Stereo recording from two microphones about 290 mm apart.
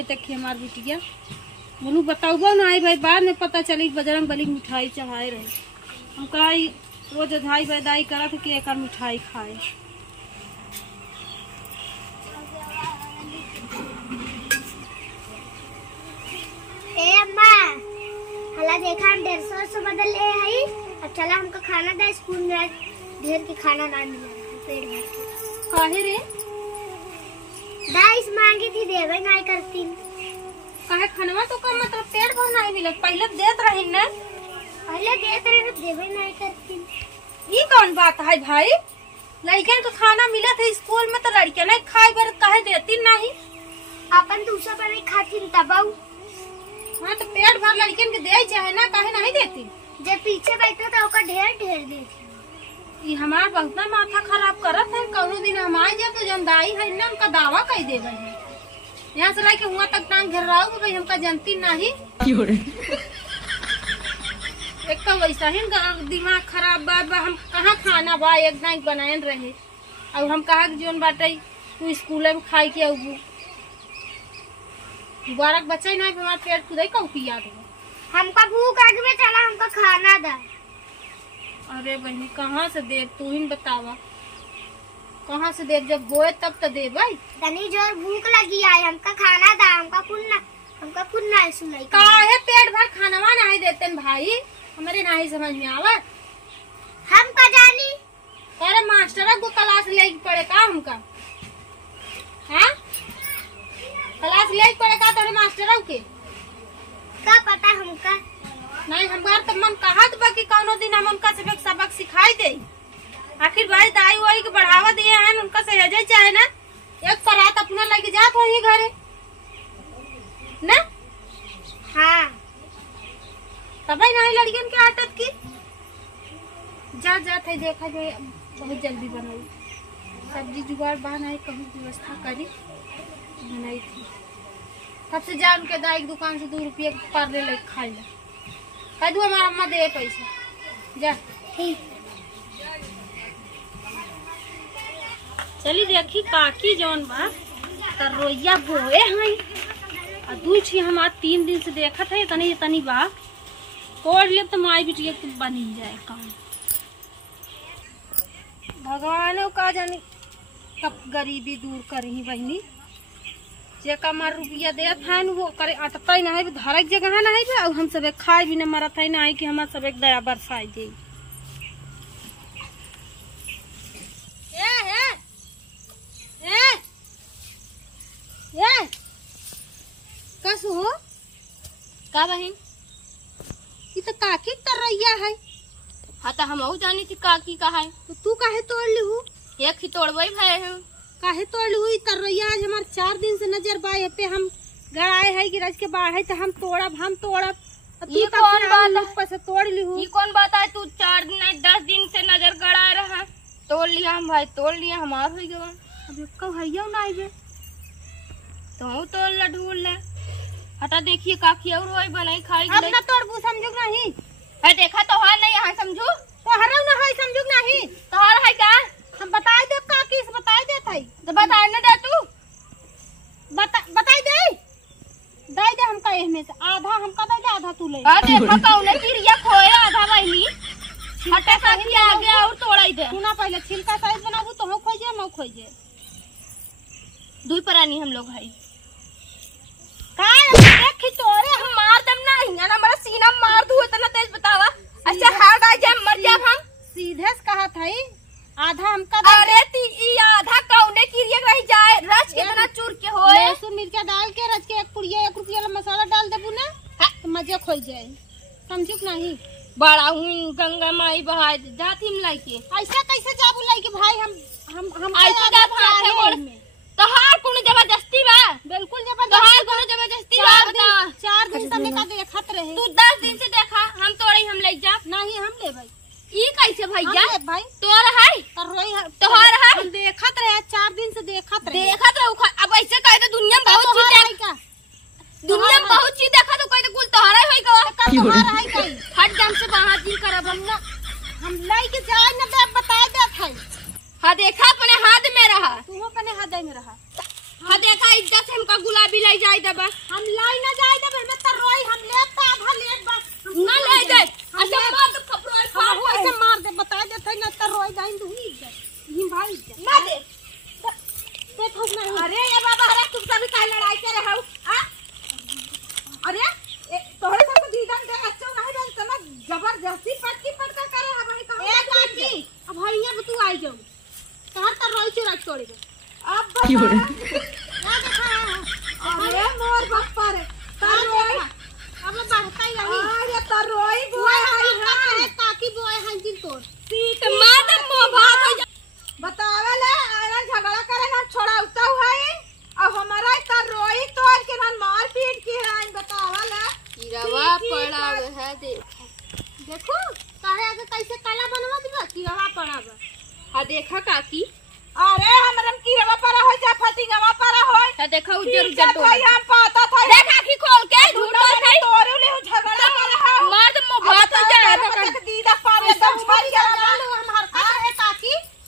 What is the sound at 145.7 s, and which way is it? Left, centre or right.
A woman's voice, centre.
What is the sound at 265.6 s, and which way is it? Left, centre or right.
A woman's voice, centre.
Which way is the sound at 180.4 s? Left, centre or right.
Centre.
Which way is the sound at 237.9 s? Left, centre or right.
Centre.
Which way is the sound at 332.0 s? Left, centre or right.
Centre.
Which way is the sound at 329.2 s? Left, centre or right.
Centre.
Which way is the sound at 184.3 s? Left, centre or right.
Centre.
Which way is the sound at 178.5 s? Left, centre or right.
Centre.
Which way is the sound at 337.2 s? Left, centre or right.
Centre.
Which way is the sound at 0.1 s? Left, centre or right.
Centre.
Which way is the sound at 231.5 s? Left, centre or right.
Centre.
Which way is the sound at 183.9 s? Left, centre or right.
Centre.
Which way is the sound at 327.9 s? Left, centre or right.
Centre.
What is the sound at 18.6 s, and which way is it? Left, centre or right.
A woman's voice, centre.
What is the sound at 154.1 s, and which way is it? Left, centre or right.
A woman's voice, centre.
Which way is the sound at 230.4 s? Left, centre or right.
Centre.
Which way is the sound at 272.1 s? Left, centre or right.
Centre.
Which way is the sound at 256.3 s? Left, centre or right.
Centre.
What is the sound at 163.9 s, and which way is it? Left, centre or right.
A woman's voice, centre.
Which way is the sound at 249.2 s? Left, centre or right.
Centre.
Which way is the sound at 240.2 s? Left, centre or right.
Centre.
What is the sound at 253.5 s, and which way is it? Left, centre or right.
Speech, centre.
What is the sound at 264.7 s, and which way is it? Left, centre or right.
Speech, centre.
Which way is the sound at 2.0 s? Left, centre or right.
Centre.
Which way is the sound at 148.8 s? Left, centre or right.
Centre.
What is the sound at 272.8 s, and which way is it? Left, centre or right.
A woman's voice, centre.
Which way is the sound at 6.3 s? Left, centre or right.
Centre.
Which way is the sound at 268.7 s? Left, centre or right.
Centre.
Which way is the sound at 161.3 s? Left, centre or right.
Centre.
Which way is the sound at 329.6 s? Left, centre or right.
Centre.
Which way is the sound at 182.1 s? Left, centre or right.
Centre.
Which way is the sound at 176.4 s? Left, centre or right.
Centre.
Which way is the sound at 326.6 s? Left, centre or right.
Centre.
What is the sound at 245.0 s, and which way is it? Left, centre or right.
A woman's voice, centre.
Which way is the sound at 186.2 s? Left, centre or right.
Centre.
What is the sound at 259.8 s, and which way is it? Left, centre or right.
A woman's voice, centre.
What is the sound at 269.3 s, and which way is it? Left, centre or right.
A woman's voice, centre.